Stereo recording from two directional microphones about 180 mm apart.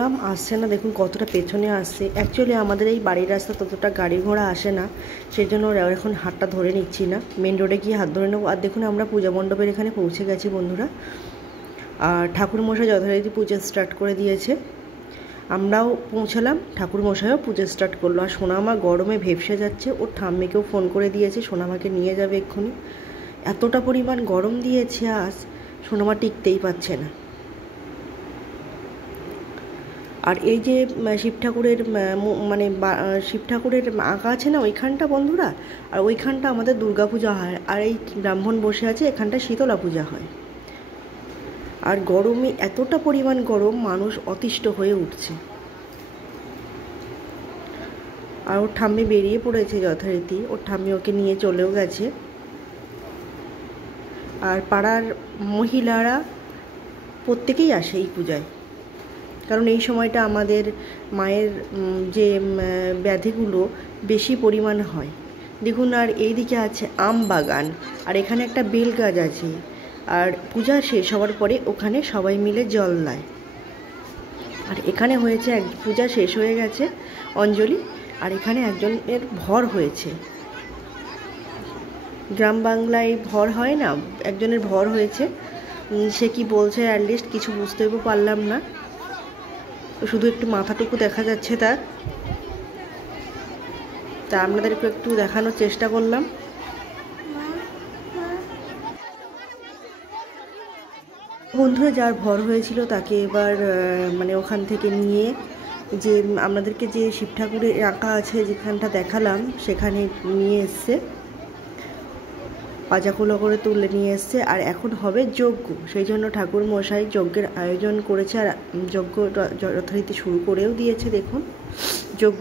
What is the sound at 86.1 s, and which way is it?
Speech, 5° right (ahead or behind).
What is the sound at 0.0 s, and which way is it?
Speech, 15° right (ahead or behind).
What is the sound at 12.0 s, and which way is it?
Speech, 15° right (ahead or behind).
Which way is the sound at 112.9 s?
20° right (ahead or behind).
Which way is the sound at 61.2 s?
10° right (ahead or behind).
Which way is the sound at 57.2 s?
10° right (ahead or behind).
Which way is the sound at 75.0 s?
10° right (ahead or behind).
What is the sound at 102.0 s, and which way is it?
A woman's voice, 10° right (ahead or behind).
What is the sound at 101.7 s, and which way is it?
A woman's voice, 10° right (ahead or behind).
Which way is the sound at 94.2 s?
5° right (ahead or behind).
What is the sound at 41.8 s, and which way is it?
A woman's voice, 15° right (ahead or behind).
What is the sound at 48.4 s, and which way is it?
A woman's voice, 10° right (ahead or behind).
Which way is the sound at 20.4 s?
10° right (ahead or behind).